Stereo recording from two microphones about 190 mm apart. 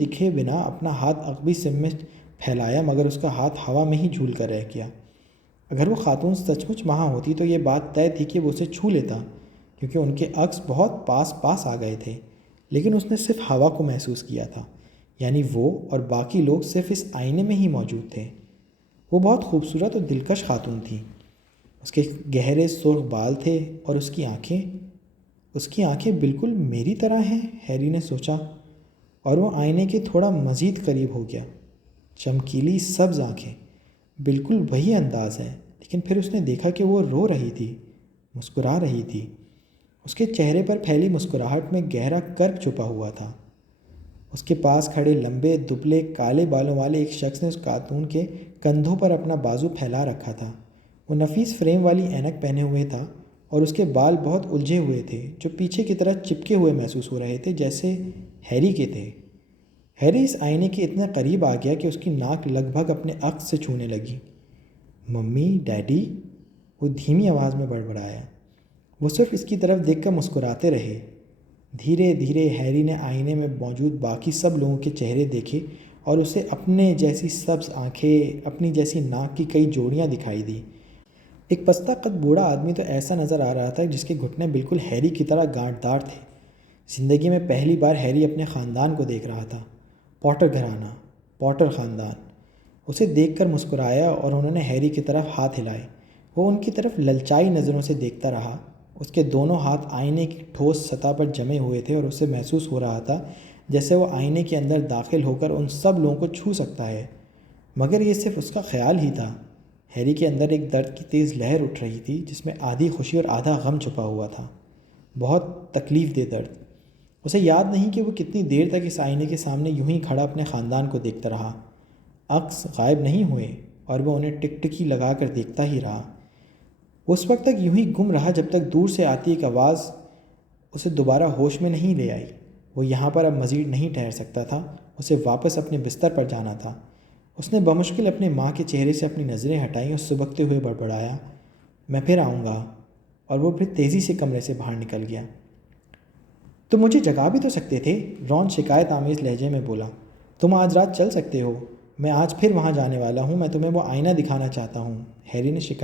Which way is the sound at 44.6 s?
45° right (ahead or behind).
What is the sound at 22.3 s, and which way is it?
A man's voice, 45° right (ahead or behind).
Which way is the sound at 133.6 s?
45° right (ahead or behind).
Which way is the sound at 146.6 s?
45° right (ahead or behind).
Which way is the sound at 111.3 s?
45° right (ahead or behind).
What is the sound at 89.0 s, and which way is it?
A man's voice, 45° right (ahead or behind).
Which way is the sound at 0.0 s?
45° right (ahead or behind).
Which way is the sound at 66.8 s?
45° right (ahead or behind).